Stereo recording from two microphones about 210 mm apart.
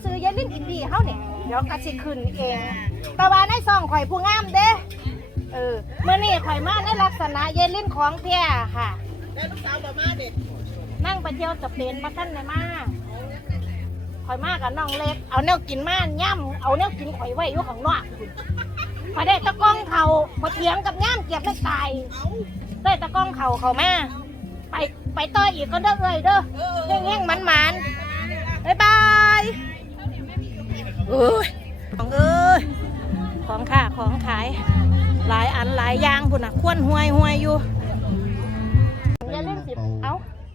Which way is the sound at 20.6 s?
Centre (ahead or behind).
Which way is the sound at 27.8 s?
50° right (ahead or behind).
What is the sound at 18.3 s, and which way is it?
Music, 25° right (ahead or behind).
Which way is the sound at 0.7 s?
10° left (ahead or behind).